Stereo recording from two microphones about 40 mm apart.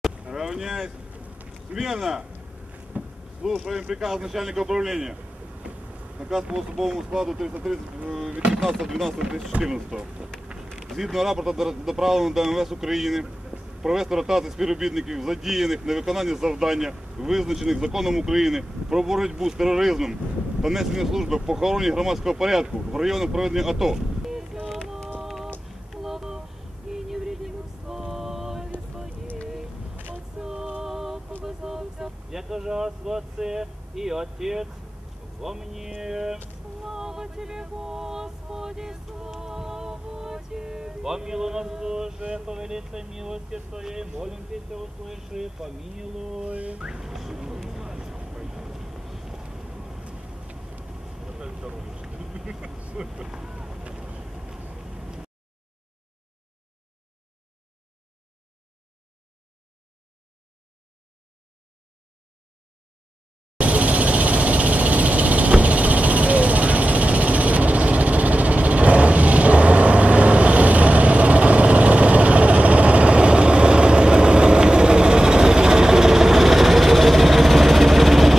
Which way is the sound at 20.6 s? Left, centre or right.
Centre.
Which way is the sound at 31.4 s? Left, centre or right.
Centre.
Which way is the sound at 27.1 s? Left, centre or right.
Centre.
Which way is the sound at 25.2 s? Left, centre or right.
Centre.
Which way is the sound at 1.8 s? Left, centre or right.
Centre.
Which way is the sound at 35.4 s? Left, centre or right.
Centre.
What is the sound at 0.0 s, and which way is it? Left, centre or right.
Boat, centre.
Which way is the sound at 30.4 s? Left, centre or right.
Centre.